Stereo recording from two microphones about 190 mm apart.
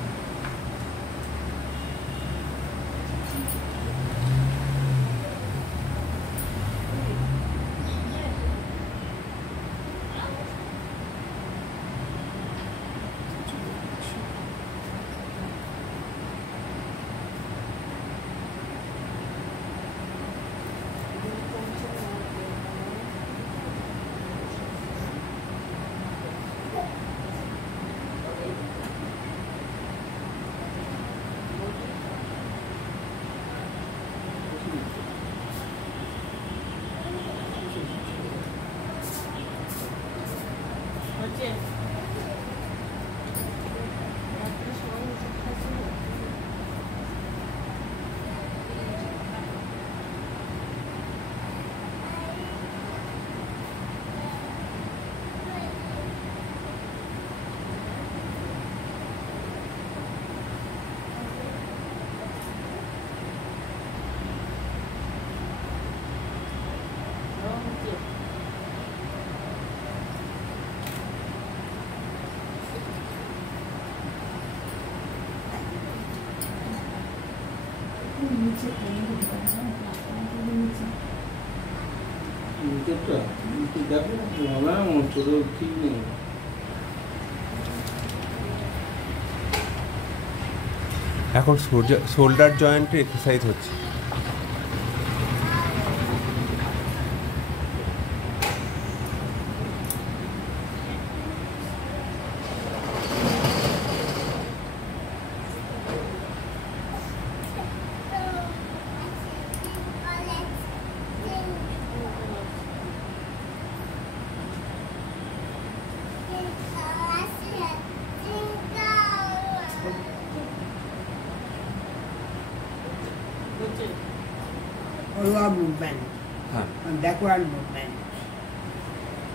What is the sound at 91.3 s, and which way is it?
Speech, 40° left (ahead or behind).